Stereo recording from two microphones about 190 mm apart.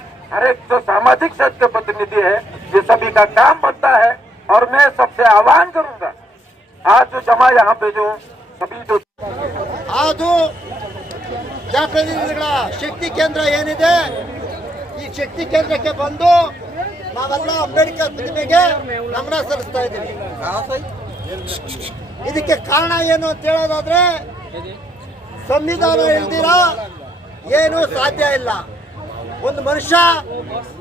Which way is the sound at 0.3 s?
10° right (ahead or behind).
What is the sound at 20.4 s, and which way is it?
Speech, 10° right (ahead or behind).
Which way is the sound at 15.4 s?
Centre (ahead or behind).